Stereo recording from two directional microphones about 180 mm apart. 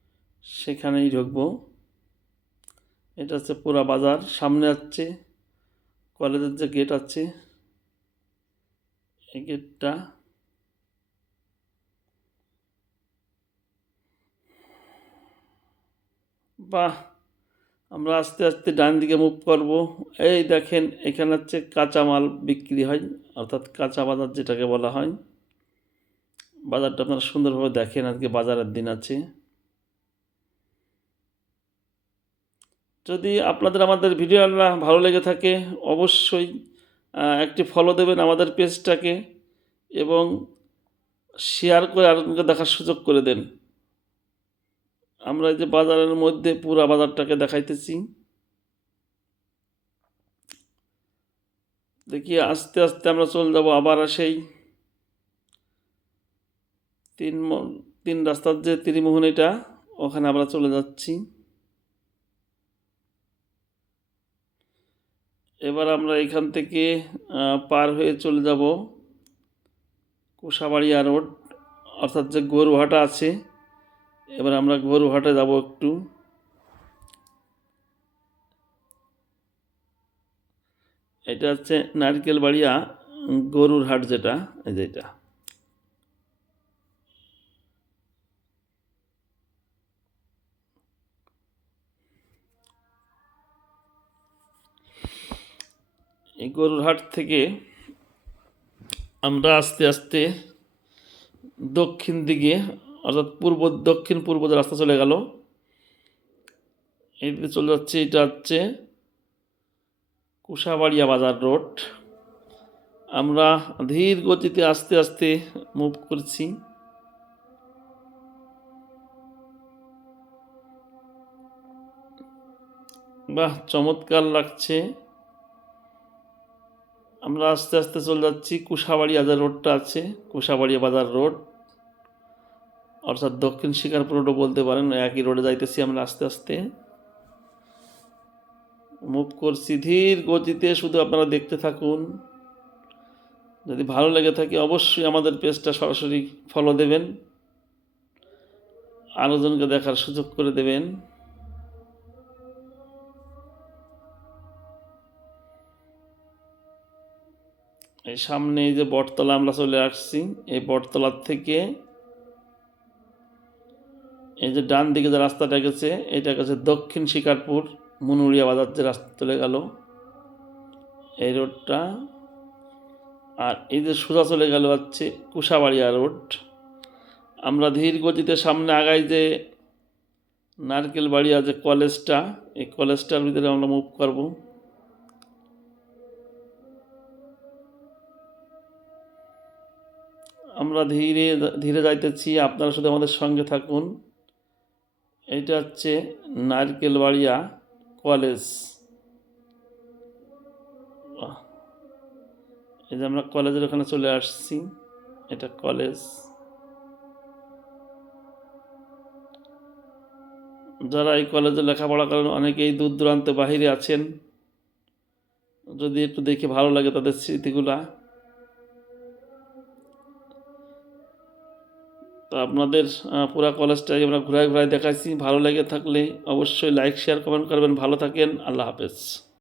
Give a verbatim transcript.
সেখানেই ঢুকবো। এটা হচ্ছে পুরা বাজার, সামনে হচ্ছে কলেজের যে গেট আছে এই গেটটা। বাহ, আমরা আস্তে আস্তে ডান দিকে মুভ করব। এই দেখেন এখানে হচ্ছে কাঁচামাল বিক্রি হয়, অর্থাৎ কাঁচা বাজার যেটাকে বলা হয়। বাজারটা আপনারা সুন্দরভাবে দেখেন, আজকে বাজারের দিন আছে। যদি আপনাদের আমাদের ভিডিওটা ভালো লেগে থাকে অবশ্যই একটি ফলো দেবেন আমাদের পেজটাকে, এবং শেয়ার করে আরেকজনকে দেখার সুযোগ করে দেন। আমরা এই যে বাজারের মধ্যে পুরা বাজারটাকে দেখাইতেছি। দেখি আস্তে আস্তে আমরা চলে যাব আবার সেই তিন তিন রাস্তার যে ত্রিমোহনীটা, ওখানে আমরা চলে যাচ্ছি। এবার আমরা এখান থেকে পার হয়ে চলে যাব কোষাবাড়িয়া রোড, অর্থাৎ যে গরুহাটা আছে। এবার আমরা গরুহাটে যাব একটু। এটা হচ্ছে নারকেলবাড়িয়া গরুর হাট, যেটা এই যে এটা। এই গরুর হাট থেকে আমরা আস্তে আস্তে দক্ষিণ দিকে, অর্থাৎ পূর্ব দক্ষিণ পূর্ব রাস্তা চলে গেল। এইদিকে চলে যাচ্ছে, এটা হচ্ছে কোষাবাড়িয়া বাজার রোড। আমরা ধীর গতিতে আস্তে আস্তে মুভ করছি। বাহ, চমৎকার লাগছে। আমরা আস্তে আস্তে চলে যাচ্ছি কোষাবাড়িয়া যে রোডটা আছে, কোষাবাড়িয়া বাজার রোড, অর্থাৎ দক্ষিণ শিকারপুর রোডও বলতে পারেন। একই রোডে যাইতেছি আমরা, আস্তে আস্তে মুভ করছি ধীর গতিতে। শুধু আপনারা দেখতে থাকুন। যদি ভালো লেগে থাকে অবশ্যই আমাদের পেজটা সরাসরি ফলো দেবেন, আলোচনাকে দেখার সুযোগ করে দেবেন। এই সামনে এই যে বটতলা আমরা চলে আসছি। এই বটতলার থেকে এই যে ডান দিকে যে রাস্তাটা গেছে, এটা গেছে দক্ষিণ শিকারপুর মুনুরিয়া বাজার যে রাস্তা চলে গেল এই রোডটা। আর এই যে সোজা চলে গেল হচ্ছে কোষাবাড়িয়া রোড। আমরা ধীর গতিতে সামনে আগাই যে নারকেলবাড়িয়া যে কলেজটা, এই কলেজটার ভিতরে আমরা মুভ করব। আমরা ধীরে ধীরে যাইতেছি, আপনারা শুধু আমাদের সঙ্গে থাকুন। এটা হচ্ছে নারকেলবাড়িয়া কলেজ। এই যে আমরা কলেজের ওখানে চলে আসছি, এটা কলেজ। যারা এই কলেজে লেখাপড়া করেন অনেকেই দূর দূরান্ত বাহিরে আছেন, যদি একটু দেখে ভালো লাগে তাদের স্মৃতিগুলা, তো আপনাদের পুরা কলেজটাই আমরা ঘুরায় ঘুরায় দেখাইছি। ভালো লেগে থাকলে অবশ্যই লাইক শেয়ার কমেন্ট করবেন। ভালো থাকেন, আল্লাহ হাফেজ।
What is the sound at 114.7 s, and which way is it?
Speech, 5° left (ahead or behind).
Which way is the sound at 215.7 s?
10° left (ahead or behind).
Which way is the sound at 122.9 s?
10° left (ahead or behind).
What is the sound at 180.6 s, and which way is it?
Speech, 10° left (ahead or behind).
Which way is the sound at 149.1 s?
10° left (ahead or behind).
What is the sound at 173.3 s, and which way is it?
Speech, 10° left (ahead or behind).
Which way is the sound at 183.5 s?
10° left (ahead or behind).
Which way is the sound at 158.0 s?
10° left (ahead or behind).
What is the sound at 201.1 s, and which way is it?
Music, 15° left (ahead or behind).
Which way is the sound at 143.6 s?
10° left (ahead or behind).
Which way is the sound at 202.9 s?
10° left (ahead or behind).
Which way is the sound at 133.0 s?
10° left (ahead or behind).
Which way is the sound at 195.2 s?
20° left (ahead or behind).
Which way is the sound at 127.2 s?
10° left (ahead or behind).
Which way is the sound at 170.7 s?
15° left (ahead or behind).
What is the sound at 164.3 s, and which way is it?
Speech, 15° left (ahead or behind).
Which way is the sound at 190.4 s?
15° left (ahead or behind).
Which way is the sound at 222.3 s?
5° left (ahead or behind).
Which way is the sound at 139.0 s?
10° left (ahead or behind).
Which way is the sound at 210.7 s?
10° left (ahead or behind).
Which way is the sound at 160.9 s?
15° left (ahead or behind).